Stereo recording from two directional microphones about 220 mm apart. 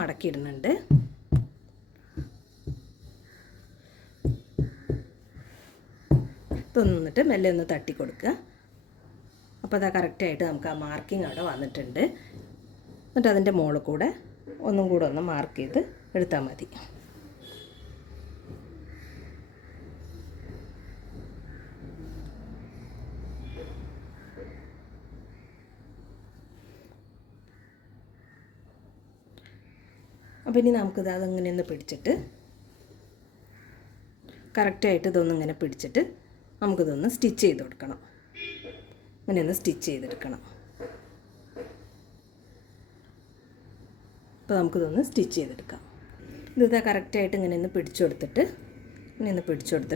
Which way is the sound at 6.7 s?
50° left (ahead or behind).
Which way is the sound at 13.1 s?
50° left (ahead or behind).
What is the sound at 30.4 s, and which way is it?
Speech, 45° left (ahead or behind).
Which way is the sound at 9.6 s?
50° left (ahead or behind).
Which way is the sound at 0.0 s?
50° left (ahead or behind).